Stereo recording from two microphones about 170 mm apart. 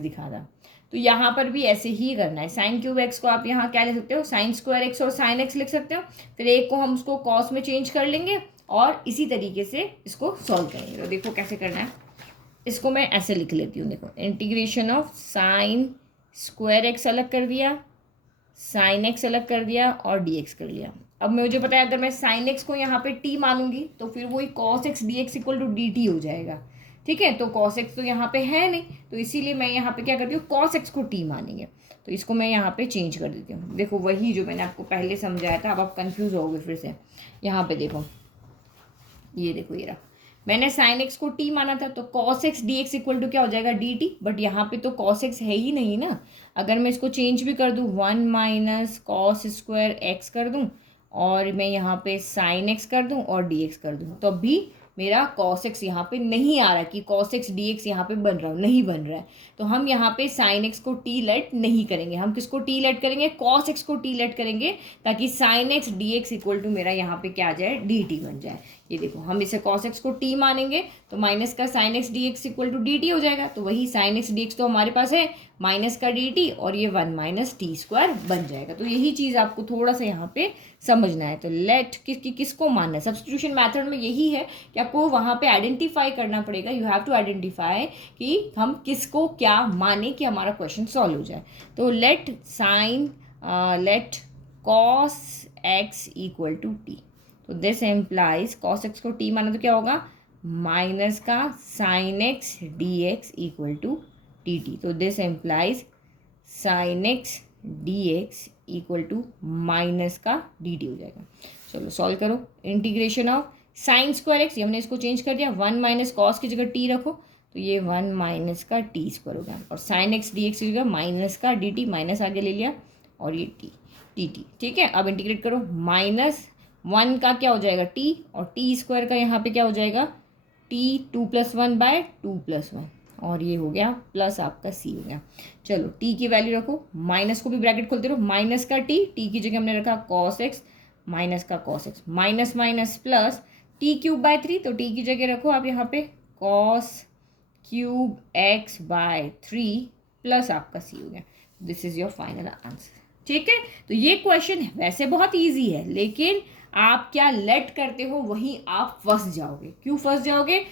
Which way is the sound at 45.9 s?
40° right (ahead or behind).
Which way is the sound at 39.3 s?
45° right (ahead or behind).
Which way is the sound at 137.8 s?
45° right (ahead or behind).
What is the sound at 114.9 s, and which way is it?
Speech, 45° right (ahead or behind).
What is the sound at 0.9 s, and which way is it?
A woman's voice, 45° right (ahead or behind).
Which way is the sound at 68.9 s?
45° right (ahead or behind).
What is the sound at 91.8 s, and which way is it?
Speech, 45° right (ahead or behind).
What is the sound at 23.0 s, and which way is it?
A woman's voice, 50° right (ahead or behind).